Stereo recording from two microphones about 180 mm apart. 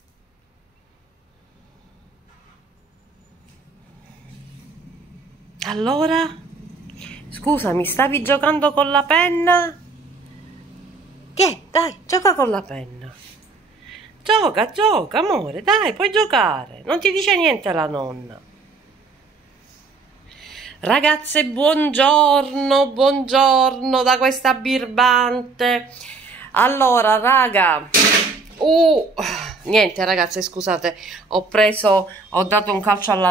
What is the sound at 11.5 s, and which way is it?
A woman's voice, 20° left (ahead or behind).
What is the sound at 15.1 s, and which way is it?
Speech, centre (ahead or behind).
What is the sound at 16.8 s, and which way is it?
Speech, centre (ahead or behind).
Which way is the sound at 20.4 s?
Centre (ahead or behind).